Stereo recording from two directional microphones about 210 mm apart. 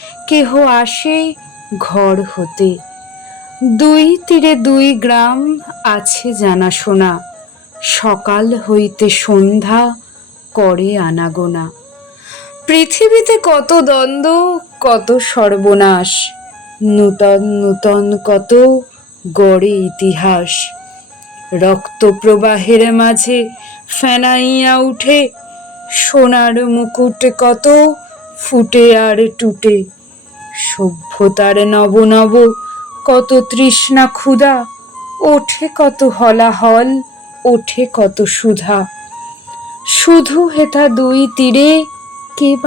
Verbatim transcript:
কেহ আসে ঘর হতে। দুই তীরে দুই গ্রাম আছে জানাশোনা, সকাল হইতে সন্ধ্যা করে আনাগোনা। পৃথিবীতে কত দ্বন্দ্ব, কত সর্বনাশ, নূতন নূতন কত গড়ে ইতিহাস। রক্ত প্রবাহের মাঝে ফেনাইয়া উঠে, সোনার মুকুট কত ফুটে আর টুটে। সভ্যতার নব নব কত তৃষ্ণা ক্ষুধা, ওঠে কত হলাহল, ওঠে কত সুধা। শুধু হেথা দুই তীরে কে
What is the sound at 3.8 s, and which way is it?
Speech, 50° left (ahead or behind).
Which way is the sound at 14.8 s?
20° left (ahead or behind).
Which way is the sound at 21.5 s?
40° left (ahead or behind).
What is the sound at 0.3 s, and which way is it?
Speech, 50° left (ahead or behind).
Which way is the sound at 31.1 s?
40° left (ahead or behind).